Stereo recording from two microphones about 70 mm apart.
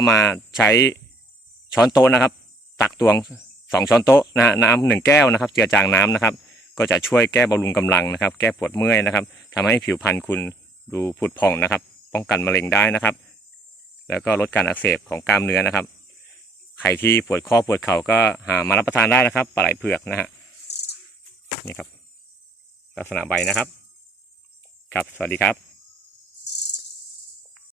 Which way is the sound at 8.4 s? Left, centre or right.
Left.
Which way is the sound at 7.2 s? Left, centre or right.
Left.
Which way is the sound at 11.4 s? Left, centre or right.
Left.